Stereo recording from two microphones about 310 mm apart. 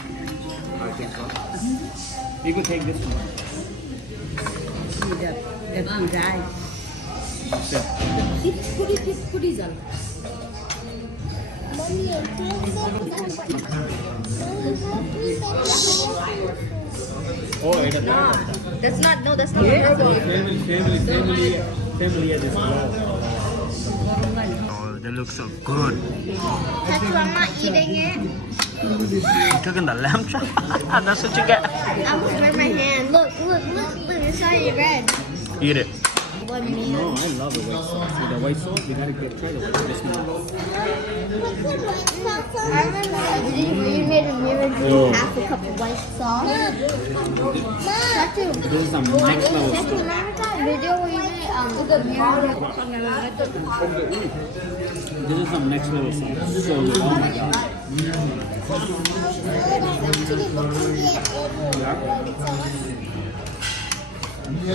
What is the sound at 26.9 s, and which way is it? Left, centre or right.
Speech, right.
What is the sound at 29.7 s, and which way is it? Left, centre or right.
Speech, centre.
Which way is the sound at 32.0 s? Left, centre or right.
Right.